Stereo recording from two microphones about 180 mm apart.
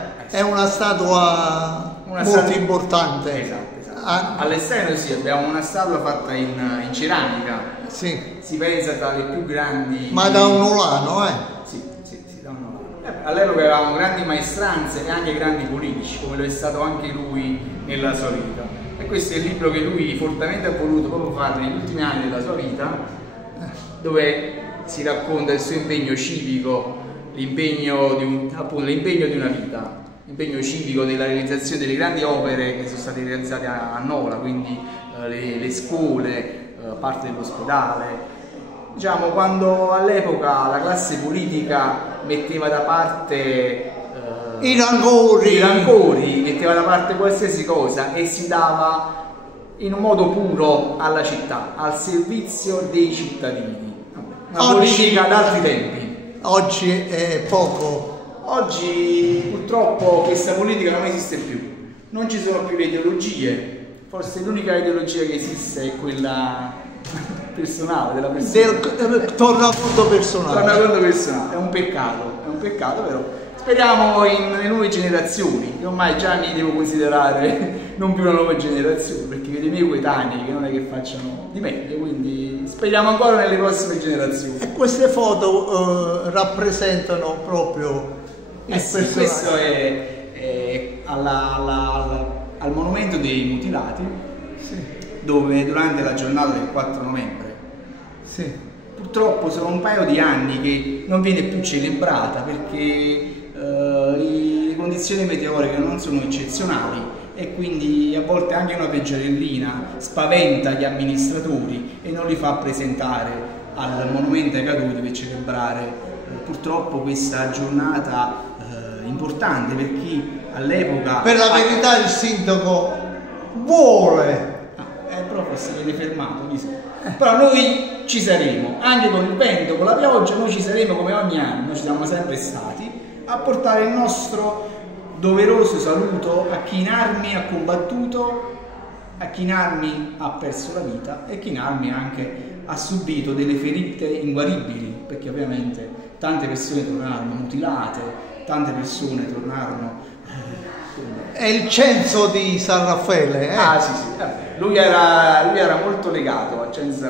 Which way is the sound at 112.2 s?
40° right (ahead or behind).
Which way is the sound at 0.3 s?
Centre (ahead or behind).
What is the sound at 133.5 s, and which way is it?
A man's voice, 40° right (ahead or behind).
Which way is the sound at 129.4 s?
35° right (ahead or behind).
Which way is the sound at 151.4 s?
5° right (ahead or behind).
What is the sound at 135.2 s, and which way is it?
A man's voice, 35° right (ahead or behind).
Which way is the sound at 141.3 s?
30° right (ahead or behind).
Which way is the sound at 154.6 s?
10° right (ahead or behind).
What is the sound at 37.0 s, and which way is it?
A man's voice, 5° right (ahead or behind).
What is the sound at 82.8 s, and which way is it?
A man's voice, 5° right (ahead or behind).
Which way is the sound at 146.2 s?
30° right (ahead or behind).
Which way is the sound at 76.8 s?
5° right (ahead or behind).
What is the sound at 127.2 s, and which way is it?
A man's voice, 40° right (ahead or behind).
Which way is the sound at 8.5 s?
10° right (ahead or behind).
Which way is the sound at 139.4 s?
35° right (ahead or behind).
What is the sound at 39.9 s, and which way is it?
A man's voice, 10° right (ahead or behind).